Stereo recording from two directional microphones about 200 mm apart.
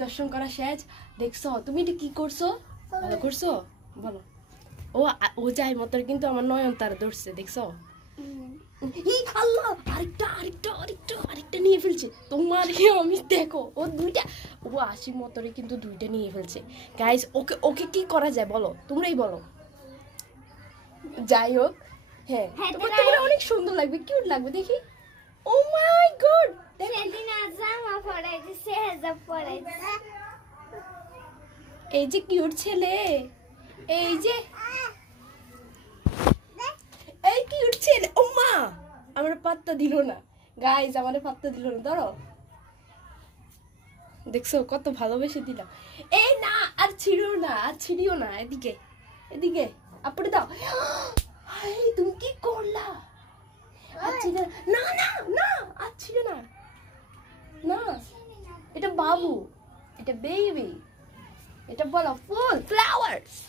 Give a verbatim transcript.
দর্শন করা শেষ। দেখছো তুমি এটা কি করছো? ভালো করছো বলো। ও ও যাই মতো কিন্তু আমার নয়ন তার ধরছে, দেখছো? আল্লাহ আরেকটা আরেকটা আরেকটা আরেকটা নিয়ে ফেলছে তোমার। আমি দেখো ও দুইটা, ও আশি মতরে কিন্তু দুইটা নিয়ে ফেলছে গাইস। ওকে ওকে কি করা যায় বলো, তোমরাই বলো। যাই হোক, হ্যাঁ তোমার তোমরা অনেক সুন্দর লাগবে, কিউট লাগবে দেখি। ও মাই গড, সেদিন জামা পরাইছে, সেজা পরাইছে। এই যে কিউট ছেলে, এই যে এই কিউট ছেলে। ও মা আমার পাত্তা দিল না গাইস, আমার পাত্তা দিল না। ধরো দেখছো কত ভালোবেসে দিলাম। এই না আর ছিড়িও না, আর ছিড়িও না, এদিকে এদিকে আপড়ে দাও। হাই তুমি কি করলা? আর ছিড়ে না না না, আর ছিড়ে না না, এটা বাবু, এটা বেবি, এটা বলো ফুল ফ্লাওয়ার্স।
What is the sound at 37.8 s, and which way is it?
A child's voice, 30° right (ahead or behind).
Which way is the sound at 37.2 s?
20° right (ahead or behind).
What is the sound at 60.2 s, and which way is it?
Speech, 15° right (ahead or behind).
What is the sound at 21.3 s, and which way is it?
A child's voice, 20° right (ahead or behind).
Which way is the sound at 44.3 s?
30° right (ahead or behind).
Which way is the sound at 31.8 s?
30° right (ahead or behind).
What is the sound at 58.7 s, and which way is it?
Speech, 15° right (ahead or behind).